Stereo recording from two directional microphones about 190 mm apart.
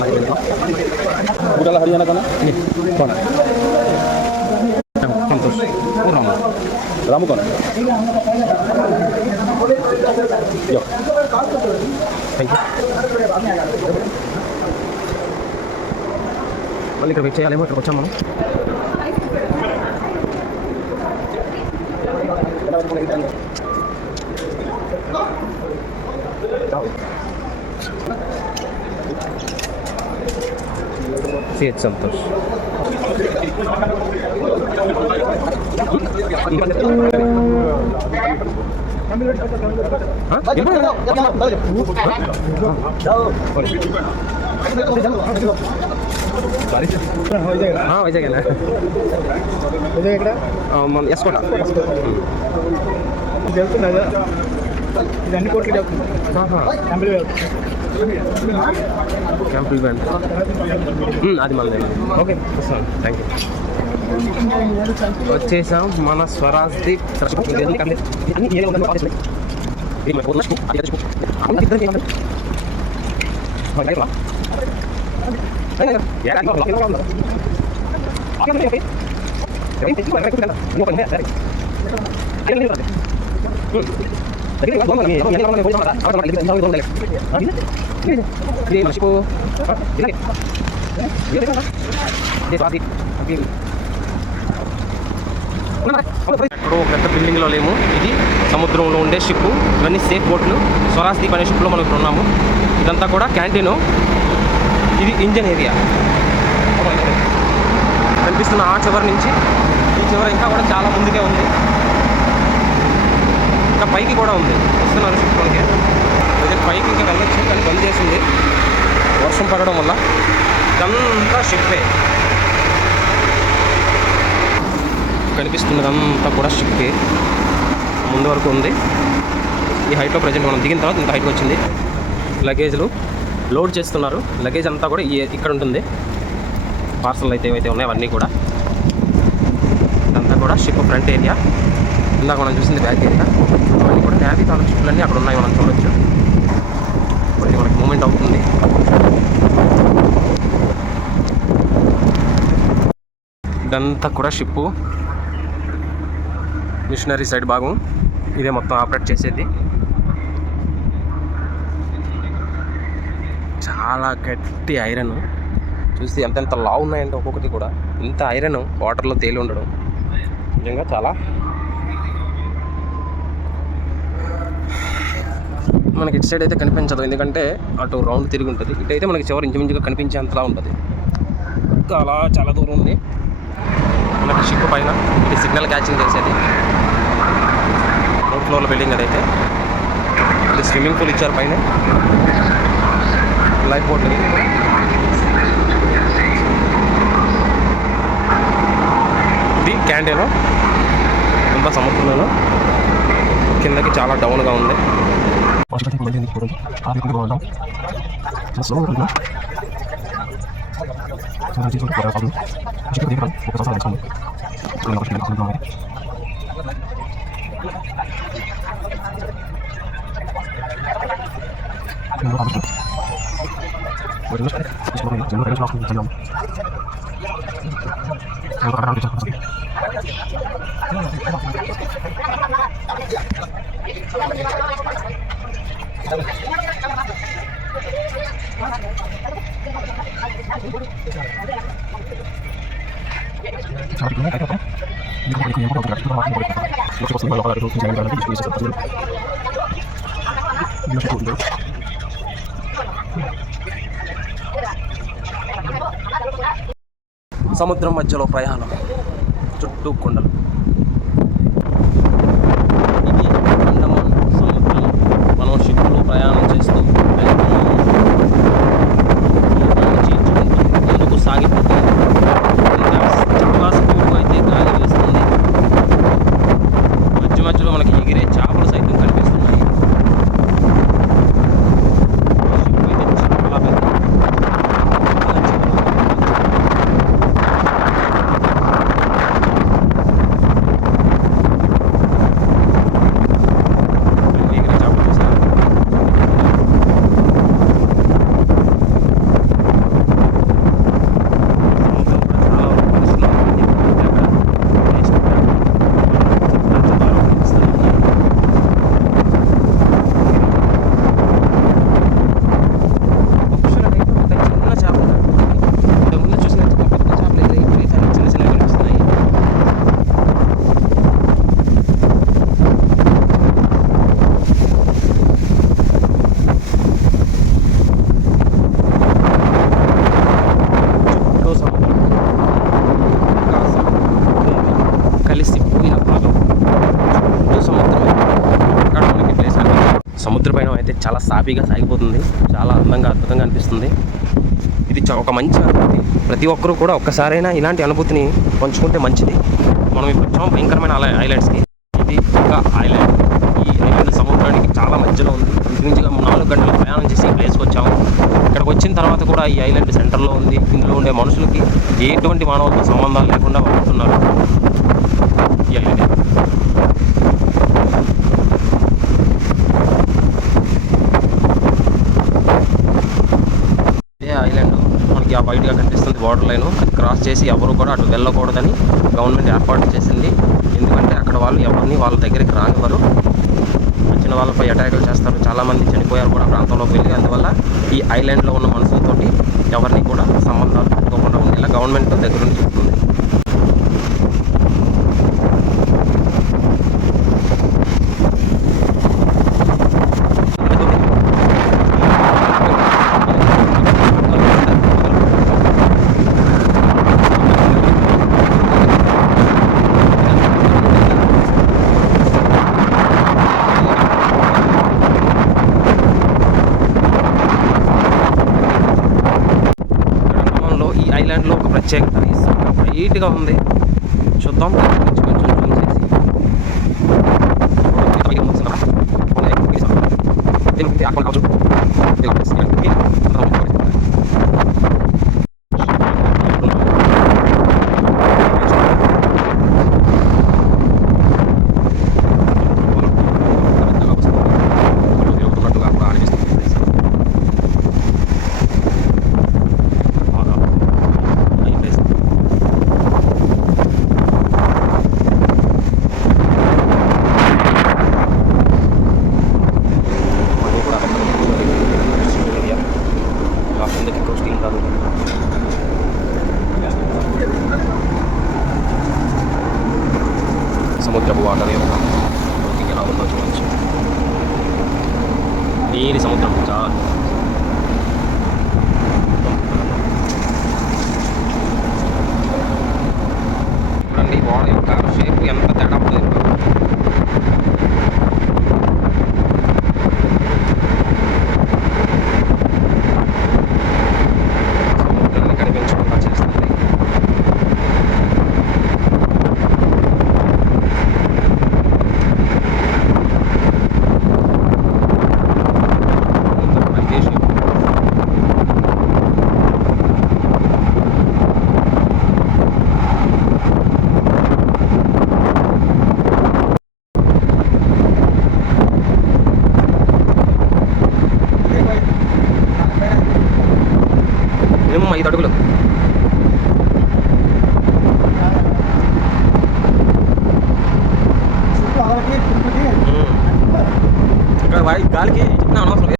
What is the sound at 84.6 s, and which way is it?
Speech, 50° left (ahead or behind).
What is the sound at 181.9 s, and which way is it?
Speech, 30° right (ahead or behind).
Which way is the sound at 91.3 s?
50° left (ahead or behind).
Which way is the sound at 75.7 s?
55° left (ahead or behind).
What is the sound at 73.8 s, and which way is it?
Speech, 45° left (ahead or behind).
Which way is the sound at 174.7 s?
10° left (ahead or behind).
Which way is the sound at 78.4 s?
45° left (ahead or behind).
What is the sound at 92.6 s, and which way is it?
Speech, 60° left (ahead or behind).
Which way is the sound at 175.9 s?
15° left (ahead or behind).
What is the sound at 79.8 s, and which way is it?
Speech, 45° left (ahead or behind).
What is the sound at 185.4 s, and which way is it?
Speech, 5° left (ahead or behind).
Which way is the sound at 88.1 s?
60° left (ahead or behind).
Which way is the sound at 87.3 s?
45° left (ahead or behind).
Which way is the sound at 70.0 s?
85° left.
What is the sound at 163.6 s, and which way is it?
Speech, 15° left (ahead or behind).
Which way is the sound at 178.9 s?
15° right (ahead or behind).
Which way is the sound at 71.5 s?
65° left (ahead or behind).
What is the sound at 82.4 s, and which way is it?
Speech, 45° left (ahead or behind).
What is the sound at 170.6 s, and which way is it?
Speech, 35° left (ahead or behind).